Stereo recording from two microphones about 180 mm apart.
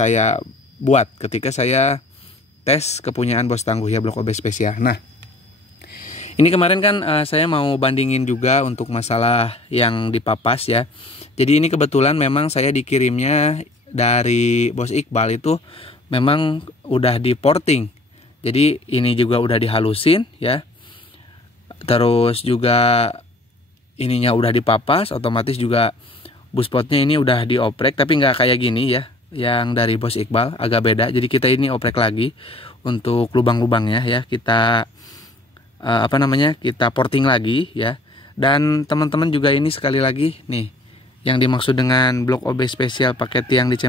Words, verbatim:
saya buat ketika saya tes kepunyaan Bos Tangguh ya, blok O B spesial. Nah, ini kemarin kan uh, saya mau bandingin juga untuk masalah yang dipapas ya. Jadi ini kebetulan memang saya dikirimnya dari Bos Iqbal itu memang udah di porting. Jadi ini juga udah dihalusin ya. Terus juga ininya udah dipapas, otomatis juga buspotnya ini udah dioprek, tapi nggak kayak gini ya. Yang dari Bos Iqbal agak beda. Jadi kita ini oprek lagi untuk lubang-lubangnya ya. Kita Uh, apa namanya kita porting lagi ya. Dan teman-teman juga ini sekali lagi nih, yang dimaksud dengan blok O B spesial pakai tiang di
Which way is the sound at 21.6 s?
30° left (ahead or behind).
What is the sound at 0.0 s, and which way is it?
Speech, 40° left (ahead or behind).